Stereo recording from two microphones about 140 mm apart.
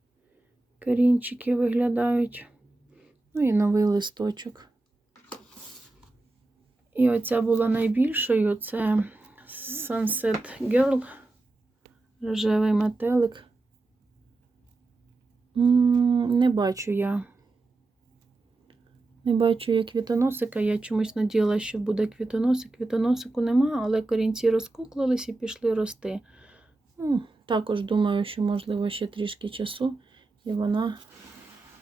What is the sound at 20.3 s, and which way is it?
Speech, 15° right (ahead or behind).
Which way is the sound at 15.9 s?
35° right (ahead or behind).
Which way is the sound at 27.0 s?
30° right (ahead or behind).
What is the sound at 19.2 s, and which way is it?
Speech, 40° right (ahead or behind).